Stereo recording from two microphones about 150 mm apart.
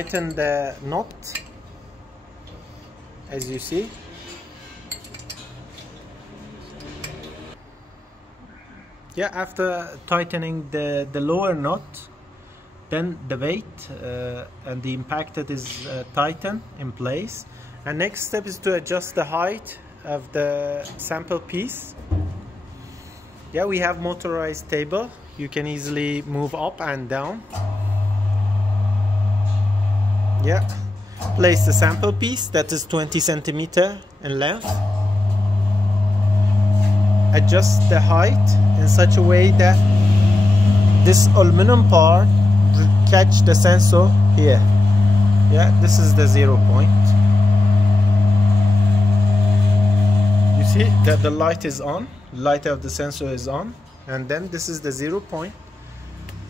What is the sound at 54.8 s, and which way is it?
Speech, 20° right (ahead or behind).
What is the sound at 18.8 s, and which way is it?
Speech, 15° right (ahead or behind).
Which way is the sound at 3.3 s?
15° right (ahead or behind).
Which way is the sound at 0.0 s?
15° right (ahead or behind).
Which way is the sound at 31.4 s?
25° right (ahead or behind).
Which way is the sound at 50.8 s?
Centre (ahead or behind).